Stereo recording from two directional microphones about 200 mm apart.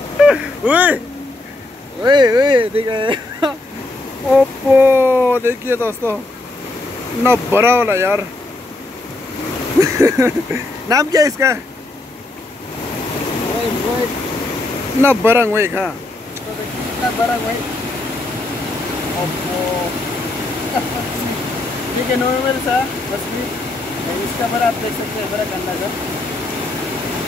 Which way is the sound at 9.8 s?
15° right (ahead or behind).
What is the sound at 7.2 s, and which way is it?
Speech, 10° right (ahead or behind).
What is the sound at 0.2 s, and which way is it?
Speech, 5° right (ahead or behind).